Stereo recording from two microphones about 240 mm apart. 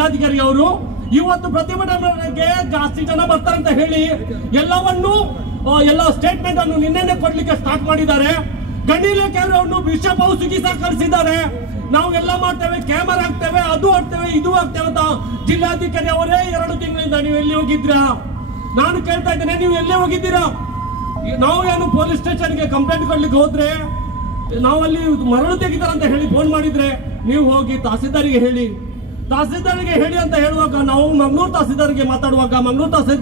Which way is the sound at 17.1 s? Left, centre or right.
Right.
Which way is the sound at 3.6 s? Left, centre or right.
Right.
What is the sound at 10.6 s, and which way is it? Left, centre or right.
A man's voice, right.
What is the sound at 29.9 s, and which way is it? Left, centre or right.
A man's voice, right.